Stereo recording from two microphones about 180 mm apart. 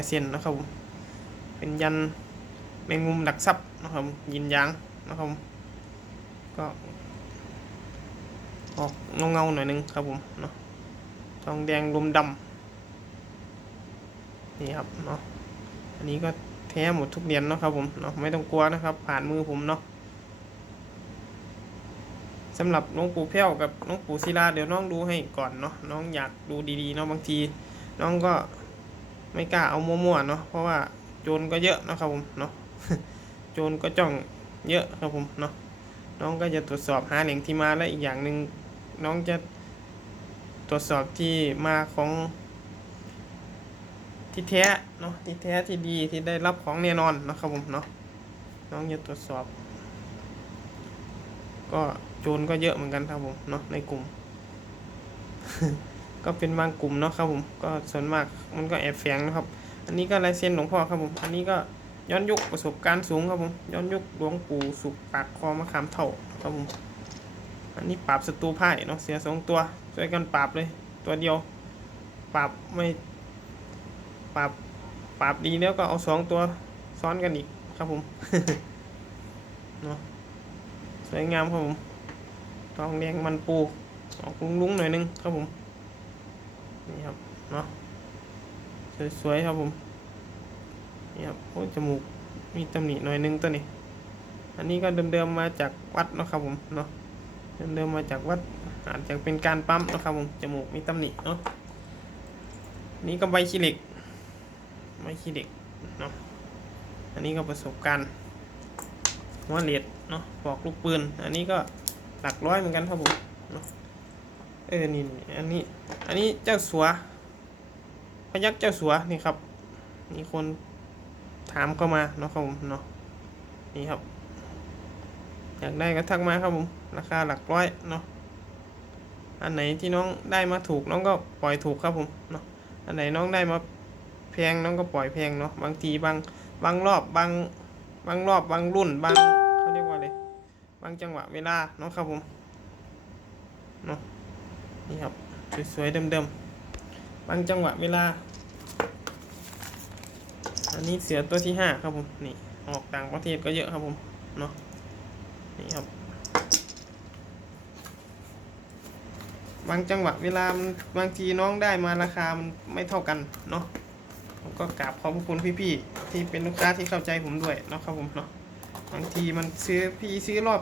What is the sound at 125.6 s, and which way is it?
Speech, 5° right (ahead or behind).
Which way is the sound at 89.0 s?
5° right (ahead or behind).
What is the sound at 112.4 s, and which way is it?
Speech, 15° left (ahead or behind).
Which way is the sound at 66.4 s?
10° left (ahead or behind).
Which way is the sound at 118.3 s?
5° right (ahead or behind).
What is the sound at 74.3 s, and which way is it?
Speech, 5° right (ahead or behind).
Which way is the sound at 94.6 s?
5° right (ahead or behind).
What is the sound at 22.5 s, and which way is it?
Speech, 5° right (ahead or behind).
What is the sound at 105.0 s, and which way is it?
Speech, centre (ahead or behind).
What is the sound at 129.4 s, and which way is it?
Speech, centre (ahead or behind).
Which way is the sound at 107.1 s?
Centre (ahead or behind).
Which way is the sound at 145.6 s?
5° right (ahead or behind).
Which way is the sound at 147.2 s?
20° left (ahead or behind).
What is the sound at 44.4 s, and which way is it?
Speech, 5° left (ahead or behind).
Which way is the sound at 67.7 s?
5° right (ahead or behind).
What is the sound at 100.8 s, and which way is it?
Speech, 20° left (ahead or behind).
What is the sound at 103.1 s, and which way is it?
Speech, 5° left (ahead or behind).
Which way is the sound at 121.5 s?
5° right (ahead or behind).